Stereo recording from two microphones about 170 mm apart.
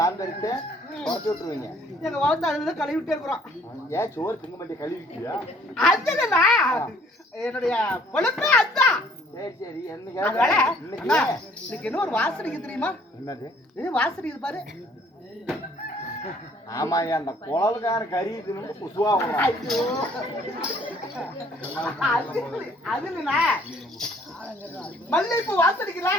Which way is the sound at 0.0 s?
20° left (ahead or behind).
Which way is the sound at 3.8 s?
15° left (ahead or behind).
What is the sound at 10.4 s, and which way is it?
A child's voice, 5° left (ahead or behind).